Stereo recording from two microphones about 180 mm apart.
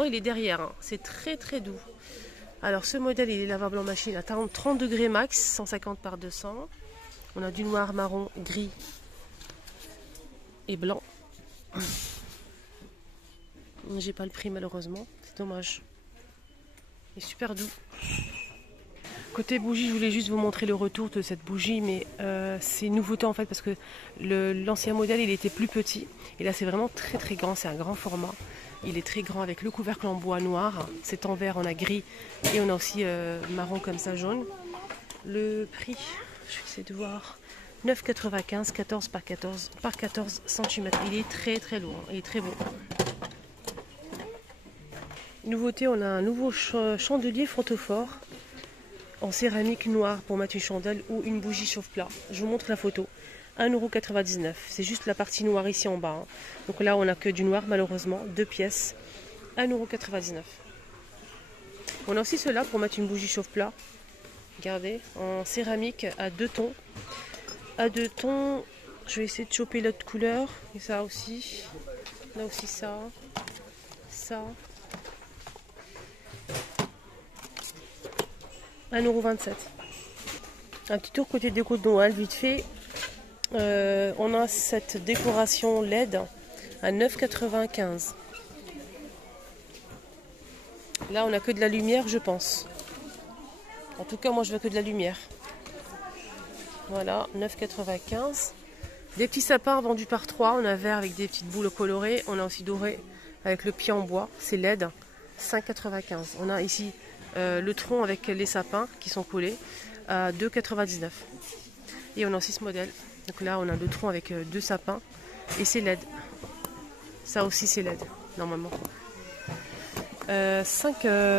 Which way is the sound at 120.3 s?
25° right (ahead or behind).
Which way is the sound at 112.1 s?
5° right (ahead or behind).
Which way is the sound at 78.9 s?
5° right (ahead or behind).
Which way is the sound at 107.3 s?
5° right (ahead or behind).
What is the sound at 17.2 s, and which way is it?
Speech, 5° right (ahead or behind).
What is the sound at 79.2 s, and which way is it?
Speech, 15° right (ahead or behind).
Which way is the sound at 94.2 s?
10° right (ahead or behind).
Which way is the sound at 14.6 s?
15° right (ahead or behind).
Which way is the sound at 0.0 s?
5° right (ahead or behind).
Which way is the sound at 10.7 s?
25° right (ahead or behind).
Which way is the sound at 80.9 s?
10° right (ahead or behind).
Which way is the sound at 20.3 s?
Centre (ahead or behind).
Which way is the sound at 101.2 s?
10° right (ahead or behind).